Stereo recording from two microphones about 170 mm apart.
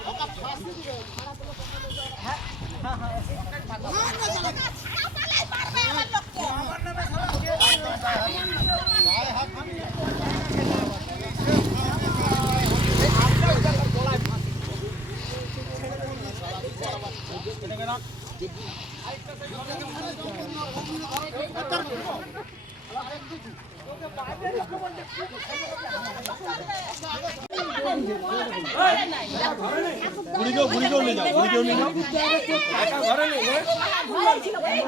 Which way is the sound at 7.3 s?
25° left (ahead or behind).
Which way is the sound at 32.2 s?
5° left (ahead or behind).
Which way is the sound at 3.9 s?
45° right (ahead or behind).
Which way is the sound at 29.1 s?
Centre (ahead or behind).